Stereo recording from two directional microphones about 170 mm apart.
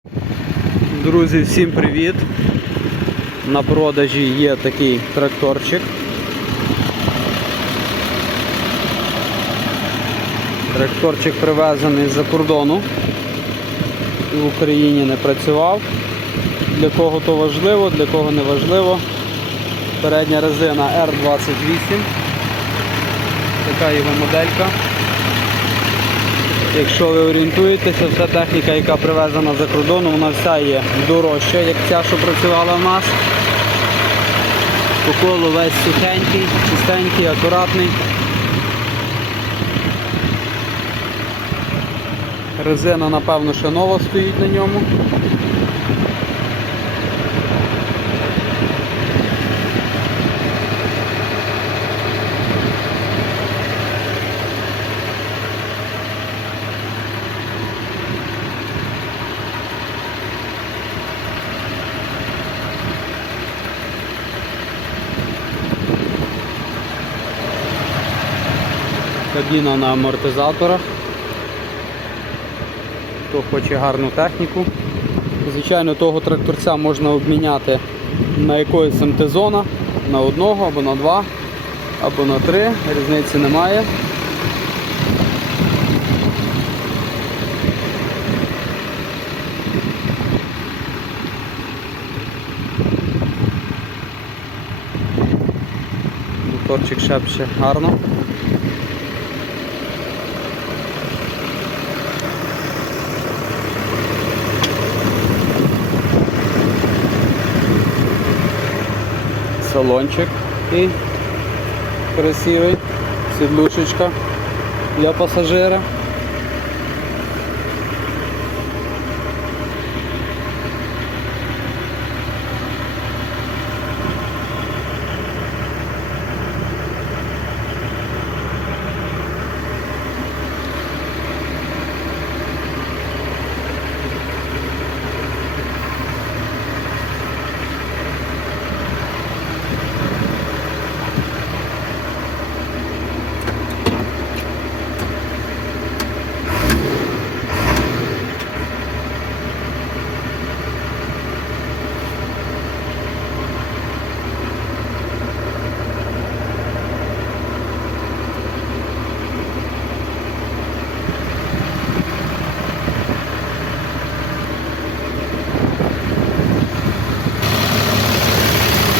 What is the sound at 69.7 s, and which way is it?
Speech, 30° right (ahead or behind).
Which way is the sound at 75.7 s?
25° right (ahead or behind).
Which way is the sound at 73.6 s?
15° right (ahead or behind).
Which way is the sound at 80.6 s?
20° right (ahead or behind).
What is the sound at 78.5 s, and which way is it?
Speech, 40° right (ahead or behind).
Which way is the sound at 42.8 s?
10° right (ahead or behind).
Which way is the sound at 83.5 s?
20° right (ahead or behind).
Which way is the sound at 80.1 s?
35° right (ahead or behind).